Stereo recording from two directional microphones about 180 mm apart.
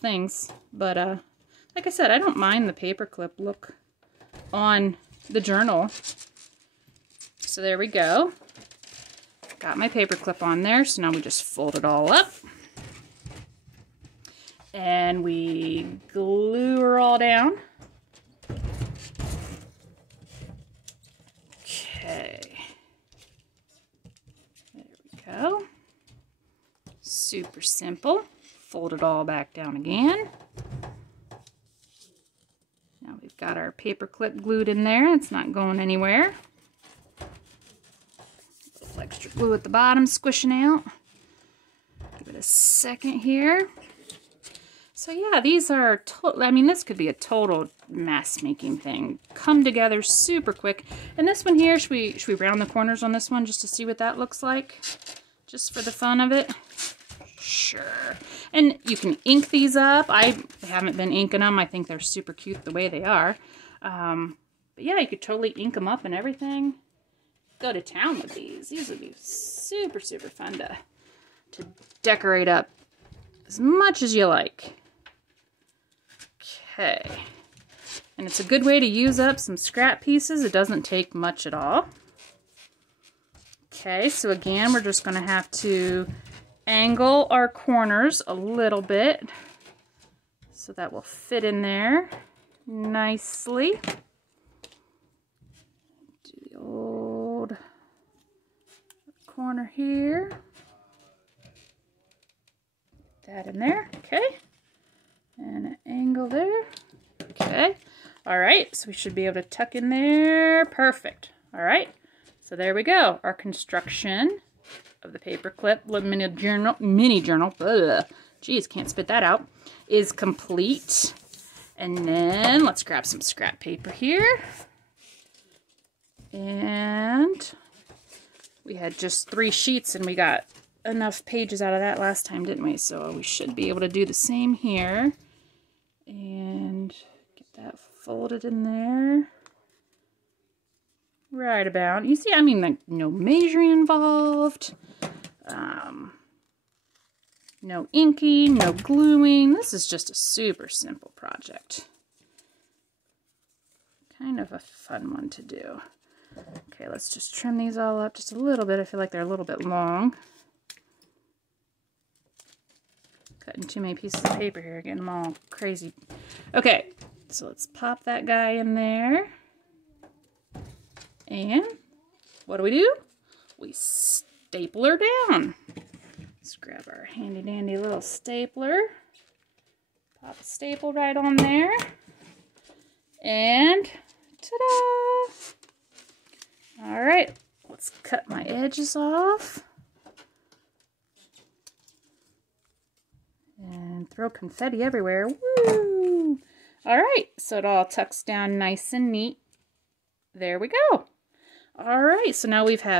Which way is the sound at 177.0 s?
40° right (ahead or behind).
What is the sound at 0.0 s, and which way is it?
Speech, 30° right (ahead or behind).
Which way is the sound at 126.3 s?
20° right (ahead or behind).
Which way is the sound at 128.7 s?
20° right (ahead or behind).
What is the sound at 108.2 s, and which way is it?
Speech, 15° right (ahead or behind).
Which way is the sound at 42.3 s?
50° right (ahead or behind).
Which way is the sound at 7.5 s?
25° right (ahead or behind).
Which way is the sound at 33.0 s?
40° right (ahead or behind).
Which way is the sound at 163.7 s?
20° right (ahead or behind).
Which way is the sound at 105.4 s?
20° right (ahead or behind).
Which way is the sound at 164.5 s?
5° right (ahead or behind).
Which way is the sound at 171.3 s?
35° right (ahead or behind).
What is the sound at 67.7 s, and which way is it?
A woman's voice, 30° right (ahead or behind).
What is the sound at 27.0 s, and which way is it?
Speech, 50° right (ahead or behind).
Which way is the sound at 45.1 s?
30° right (ahead or behind).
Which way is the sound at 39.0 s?
50° right (ahead or behind).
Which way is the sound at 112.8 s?
10° right (ahead or behind).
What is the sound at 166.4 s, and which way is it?
A woman's voice, 40° right (ahead or behind).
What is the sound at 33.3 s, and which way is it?
Speech, 40° right (ahead or behind).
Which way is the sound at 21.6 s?
40° right (ahead or behind).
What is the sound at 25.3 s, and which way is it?
Speech, 35° right (ahead or behind).